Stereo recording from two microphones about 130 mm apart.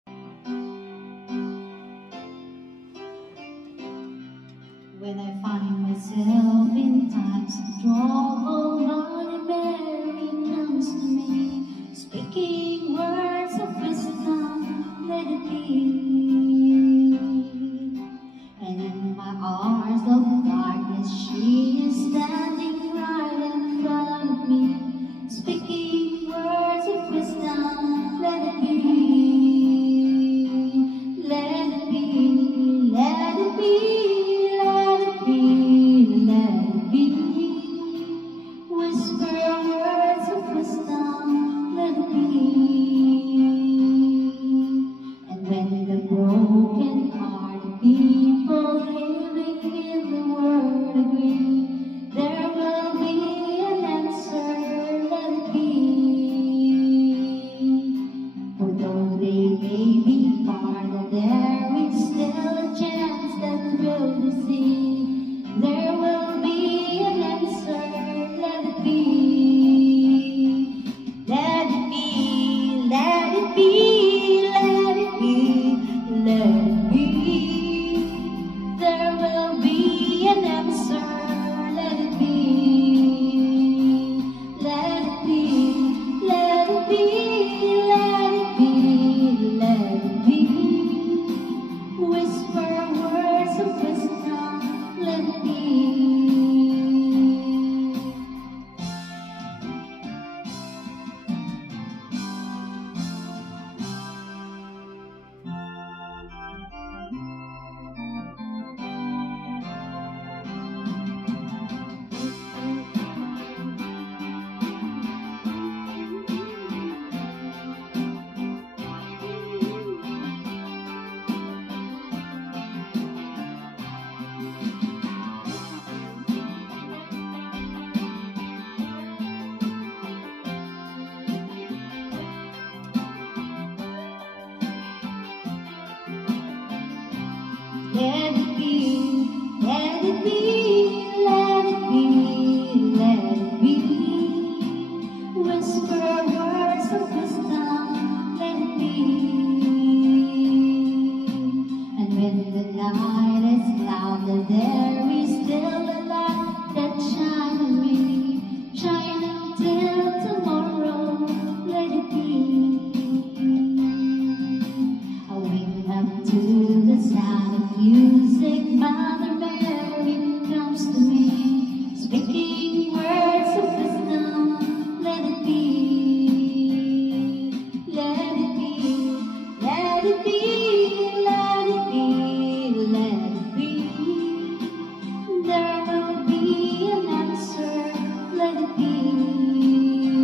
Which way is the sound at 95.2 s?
25° right (ahead or behind).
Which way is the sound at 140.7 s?
25° right (ahead or behind).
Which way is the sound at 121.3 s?
25° right (ahead or behind).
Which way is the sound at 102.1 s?
30° right (ahead or behind).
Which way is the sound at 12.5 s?
25° right (ahead or behind).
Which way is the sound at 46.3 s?
30° right (ahead or behind).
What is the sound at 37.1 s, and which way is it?
Music, 35° right (ahead or behind).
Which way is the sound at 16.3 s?
25° right (ahead or behind).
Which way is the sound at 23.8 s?
30° right (ahead or behind).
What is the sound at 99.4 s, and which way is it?
Music, 25° right (ahead or behind).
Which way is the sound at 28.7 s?
25° right (ahead or behind).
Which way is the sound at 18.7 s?
25° right (ahead or behind).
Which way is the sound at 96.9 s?
35° right (ahead or behind).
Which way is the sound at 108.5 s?
25° right (ahead or behind).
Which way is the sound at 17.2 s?
30° right (ahead or behind).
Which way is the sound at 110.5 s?
25° right (ahead or behind).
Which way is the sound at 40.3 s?
30° right (ahead or behind).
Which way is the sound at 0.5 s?
25° right (ahead or behind).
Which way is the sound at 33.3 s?
25° right (ahead or behind).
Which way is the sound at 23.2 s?
35° right (ahead or behind).